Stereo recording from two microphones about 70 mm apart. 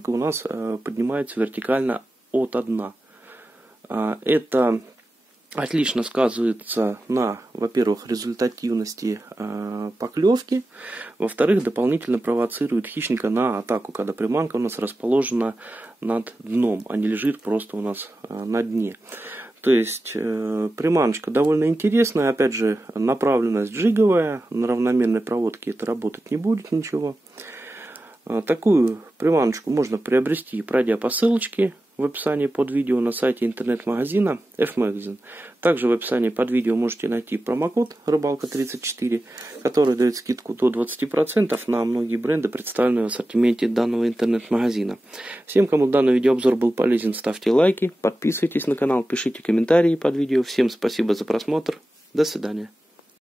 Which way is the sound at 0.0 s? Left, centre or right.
Right.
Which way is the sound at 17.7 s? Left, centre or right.
Right.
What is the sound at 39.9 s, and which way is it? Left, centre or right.
Speech, right.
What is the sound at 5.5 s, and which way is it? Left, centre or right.
Speech, centre.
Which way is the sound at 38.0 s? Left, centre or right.
Right.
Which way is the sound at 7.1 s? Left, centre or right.
Right.